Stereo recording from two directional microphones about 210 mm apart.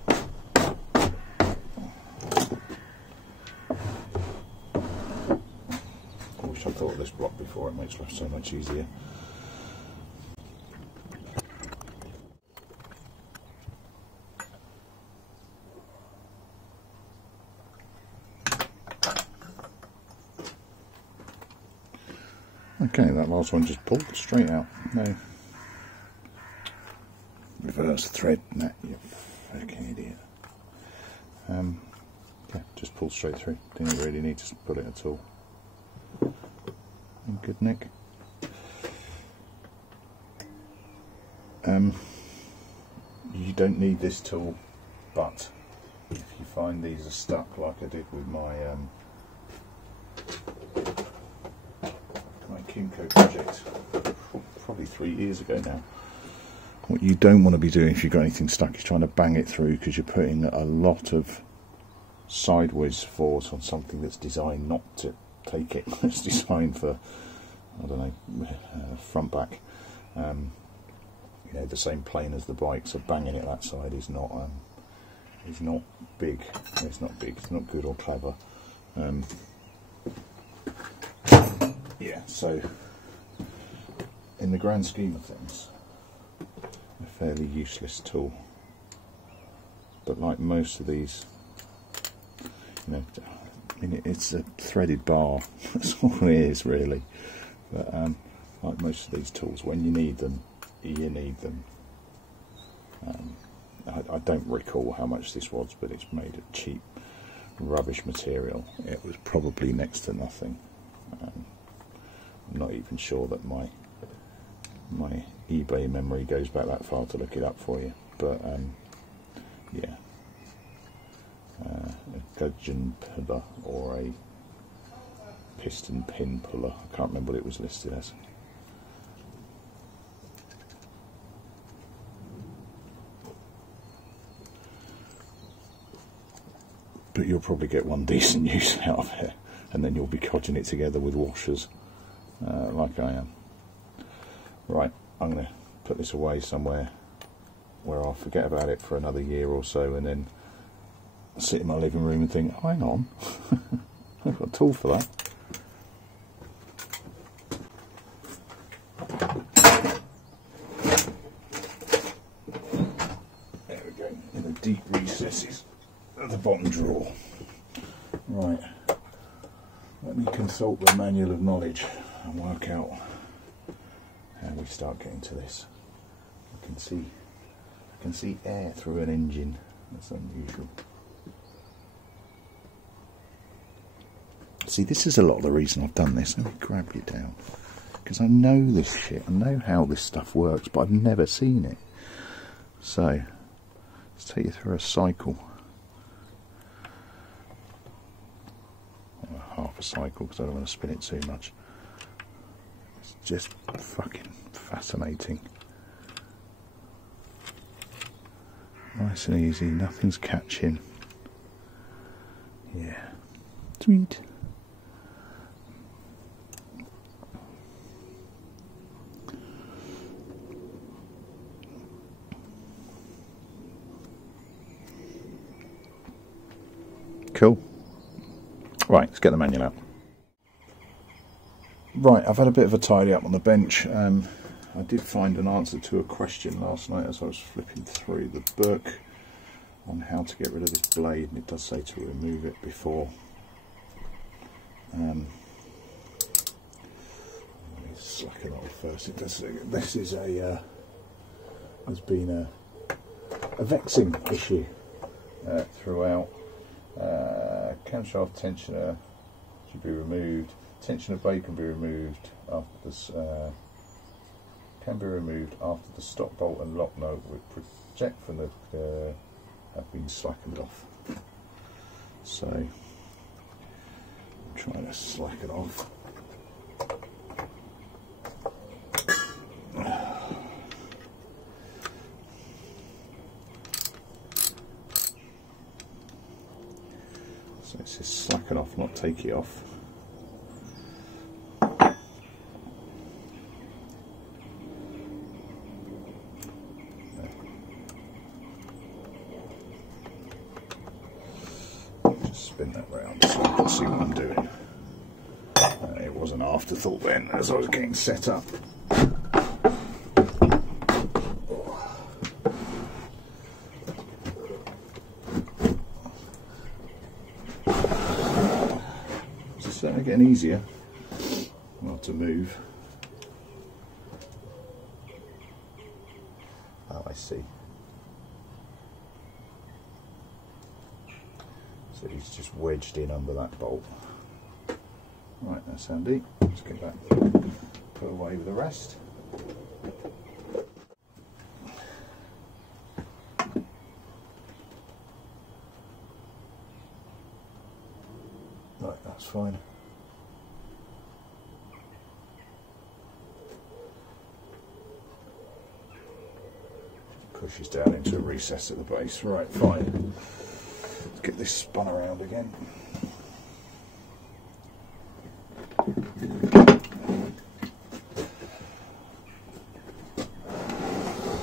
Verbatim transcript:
I wish I thought of this block before, it makes life so much easier. Okay, that last one just pulled straight out. No reverse thread, that you fucking idiot. Um, yeah, just pull straight through. Didn't really need to put it at all. In good nick. Um, you don't need this tool, but if you find these are stuck, like I did with my um, Kymco project probably three years ago now. What you don't want to be doing if you've got anything stuck is trying to bang it through, because you're putting a lot of sideways force on something that's designed not to take it. It's designed for, I don't know, uh, front back. Um, you know, the same plane as the bike, so banging it that side is not um, is not big. It's not big. It's not good or clever. Um, Yeah, so in the grand scheme of things, a fairly useless tool. But like most of these, you know, I mean, it's a threaded bar. That's all it is, really. But um, like most of these tools, when you need them, you need them. Um, I, I don't recall how much this was, but it's made of cheap rubbish material. It was probably next to nothing. Um, I'm not even sure that my my eBay memory goes back that far to look it up for you, but um, yeah, uh, a gudgeon puller or a piston pin puller. I can't remember what it was listed as. But you'll probably get one decent use out of it, and then you'll be codging it together with washers. Uh, like I am. Right, I'm going to put this away somewhere where I'll forget about it for another year or so, and then sit in my living room and think, hang on, I've got a tool for that. There we go, in the deep recesses of the bottom drawer. Right, let me consult the manual of knowledge and work out how we start getting to this. I can see, I can see air through an engine. That's unusual. See, this is a lot of the reason I've done this. Let me grab you down, because I know this shit. I know how this stuff works, but I've never seen it. So let's take you through a cycle. half a cycle because I don't want to spin it too much. It's just fucking fascinating. Nice and easy, nothing's catching. Yeah, sweet. Cool. Right, let's get the manual out. Right, I've had a bit of a tidy up on the bench. Um, I did find an answer to a question last night as I was flipping through the book on how to get rid of this blade, and it does say to remove it before um, let me slack it off first. It does, this is a uh, has been a, a vexing issue uh, throughout. Uh, camshaft tensioner should be removed. Tensioner blade can be removed after this. Uh, can be removed after the stop bolt and lock nut would project from the uh, have been slackened off. So I'm trying to slack it off. So it's just slack it off, not take it off. Spin that round so you can see what I'm doing. Uh, it was an afterthought then as I was getting set up. It's certainly getting easier well, to move. Oh, I see. So he's just wedged in under that bolt. Right, that's handy. Let's get that put away with the rest. Right, that's fine. Pushes down into a recess at the base. Right, fine. Let's get this spun around again.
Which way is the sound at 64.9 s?
25° right (ahead or behind).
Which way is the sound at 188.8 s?
15° right (ahead or behind).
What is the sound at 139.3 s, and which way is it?
Speech, 30° right (ahead or behind).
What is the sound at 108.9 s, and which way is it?
Speech, 45° right (ahead or behind).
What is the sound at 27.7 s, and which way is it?
Speech, 50° right (ahead or behind).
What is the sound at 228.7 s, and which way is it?
Speech, 5° right (ahead or behind).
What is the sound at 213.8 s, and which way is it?
Speech, 30° right (ahead or behind).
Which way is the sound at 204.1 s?
5° right (ahead or behind).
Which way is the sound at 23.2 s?
35° right (ahead or behind).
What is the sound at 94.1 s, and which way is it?
Speech, 40° right (ahead or behind).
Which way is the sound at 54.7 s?
30° right (ahead or behind).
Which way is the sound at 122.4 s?
30° right (ahead or behind).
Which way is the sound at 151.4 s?
30° right (ahead or behind).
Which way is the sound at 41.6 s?
40° right (ahead or behind).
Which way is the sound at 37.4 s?
35° right (ahead or behind).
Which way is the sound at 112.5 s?
30° right (ahead or behind).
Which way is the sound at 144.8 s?
30° right (ahead or behind).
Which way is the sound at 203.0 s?
10° right (ahead or behind).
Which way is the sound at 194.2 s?
Centre (ahead or behind).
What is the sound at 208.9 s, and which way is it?
Speech, centre (ahead or behind).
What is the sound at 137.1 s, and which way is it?
Speech, 40° right (ahead or behind).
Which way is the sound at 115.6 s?
25° right (ahead or behind).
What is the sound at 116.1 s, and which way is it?
Speech, 25° right (ahead or behind).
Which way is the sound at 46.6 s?
20° right (ahead or behind).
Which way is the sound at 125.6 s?
30° right (ahead or behind).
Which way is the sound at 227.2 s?
5° right (ahead or behind).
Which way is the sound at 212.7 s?
10° left (ahead or behind).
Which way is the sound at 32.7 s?
30° right (ahead or behind).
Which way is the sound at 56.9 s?
50° right (ahead or behind).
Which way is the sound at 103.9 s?
30° right (ahead or behind).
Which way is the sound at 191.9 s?
5° right (ahead or behind).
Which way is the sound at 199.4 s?
Centre (ahead or behind).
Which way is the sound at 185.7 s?
45° right (ahead or behind).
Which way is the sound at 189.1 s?
Centre (ahead or behind).